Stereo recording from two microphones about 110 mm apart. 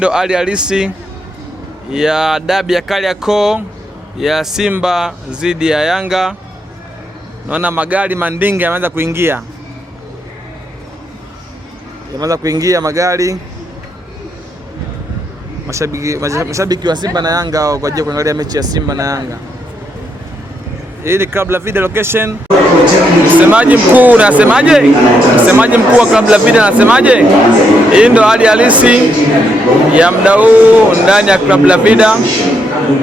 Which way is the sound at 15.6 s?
25° right (ahead or behind).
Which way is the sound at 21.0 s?
20° right (ahead or behind).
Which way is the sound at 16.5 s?
30° right (ahead or behind).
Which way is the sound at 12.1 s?
35° right (ahead or behind).